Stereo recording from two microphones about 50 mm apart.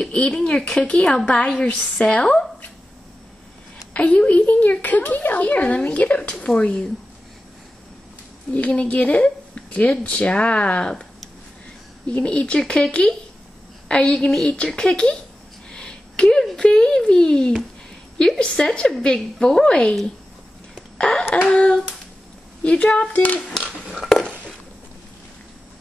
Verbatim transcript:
Eating your cookie all by yourself? Are you eating your cookie? Oh, here, let me get it for you. You gonna get it? Good job. You gonna eat your cookie? Are you gonna eat your cookie? Good baby. You're such a big boy. Uh-oh. You dropped it.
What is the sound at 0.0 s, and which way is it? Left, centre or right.
Speech, centre.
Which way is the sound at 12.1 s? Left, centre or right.
Left.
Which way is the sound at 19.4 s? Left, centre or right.
Centre.